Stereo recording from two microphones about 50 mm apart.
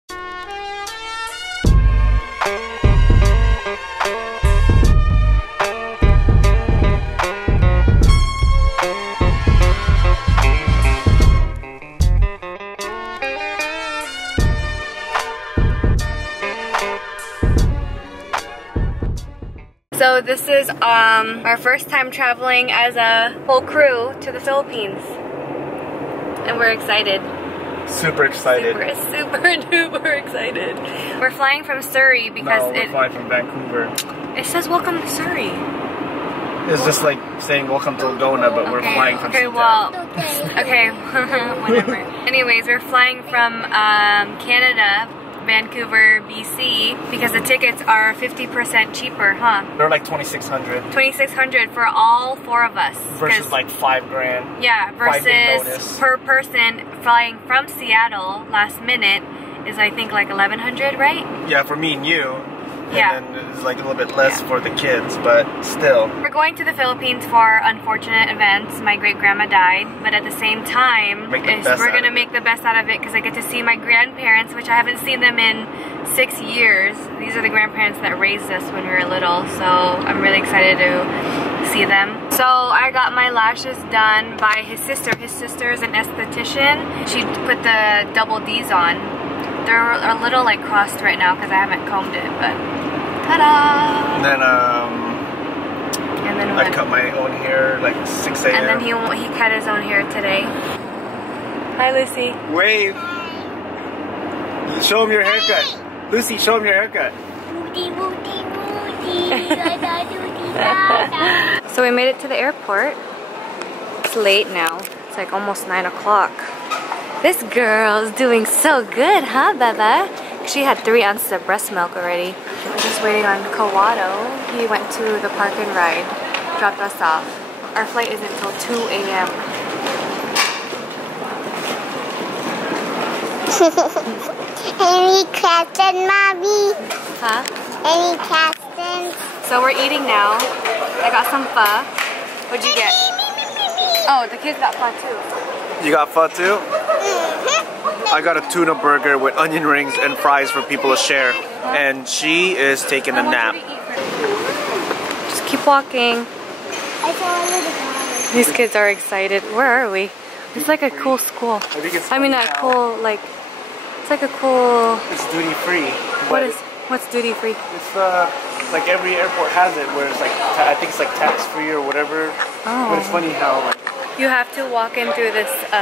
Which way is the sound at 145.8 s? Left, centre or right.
Centre.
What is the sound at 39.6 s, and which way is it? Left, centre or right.
Speech, centre.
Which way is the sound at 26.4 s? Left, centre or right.
Right.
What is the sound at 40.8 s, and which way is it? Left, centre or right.
Speech, centre.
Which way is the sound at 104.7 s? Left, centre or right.
Left.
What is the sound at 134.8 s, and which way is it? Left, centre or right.
Child singing, centre.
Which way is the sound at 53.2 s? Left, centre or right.
Right.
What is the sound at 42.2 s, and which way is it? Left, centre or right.
Speech, centre.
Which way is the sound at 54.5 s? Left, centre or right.
Centre.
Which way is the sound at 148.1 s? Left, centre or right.
Right.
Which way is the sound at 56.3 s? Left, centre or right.
Right.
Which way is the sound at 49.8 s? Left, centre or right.
Right.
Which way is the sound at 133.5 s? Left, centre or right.
Centre.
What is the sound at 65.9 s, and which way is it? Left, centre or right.
Speech, right.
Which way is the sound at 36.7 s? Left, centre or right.
Right.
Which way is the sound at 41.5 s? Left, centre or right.
Right.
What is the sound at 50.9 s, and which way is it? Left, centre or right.
Speech, right.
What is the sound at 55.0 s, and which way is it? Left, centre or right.
Speech, right.